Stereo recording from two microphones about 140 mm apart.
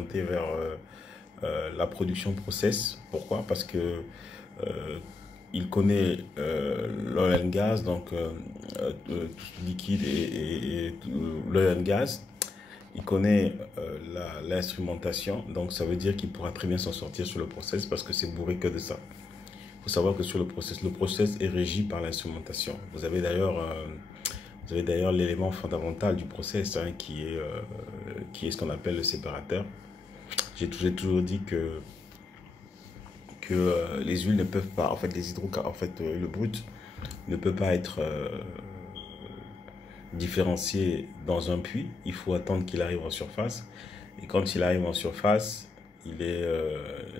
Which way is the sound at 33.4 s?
5° right (ahead or behind).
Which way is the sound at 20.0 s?
40° left (ahead or behind).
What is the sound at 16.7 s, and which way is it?
Speech, 40° left (ahead or behind).